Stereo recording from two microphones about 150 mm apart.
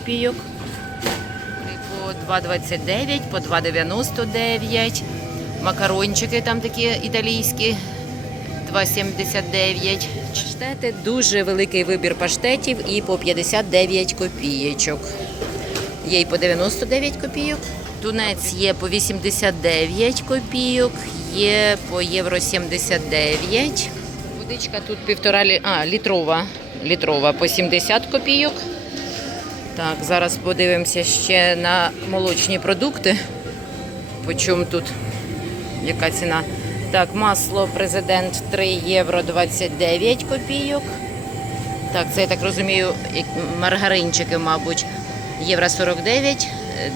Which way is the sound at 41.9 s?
Centre (ahead or behind).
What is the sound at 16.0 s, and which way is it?
Speech, centre (ahead or behind).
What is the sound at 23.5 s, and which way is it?
Speech, centre (ahead or behind).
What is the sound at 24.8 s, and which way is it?
Speech, 15° left (ahead or behind).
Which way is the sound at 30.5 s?
15° left (ahead or behind).